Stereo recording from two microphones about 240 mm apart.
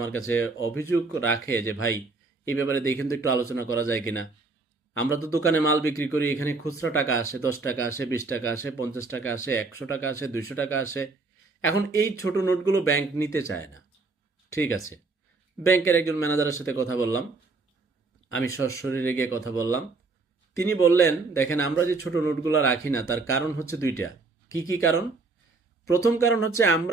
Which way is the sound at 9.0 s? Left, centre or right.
Left.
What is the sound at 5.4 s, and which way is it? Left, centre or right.
Speech, left.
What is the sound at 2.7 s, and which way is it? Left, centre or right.
Speech, centre.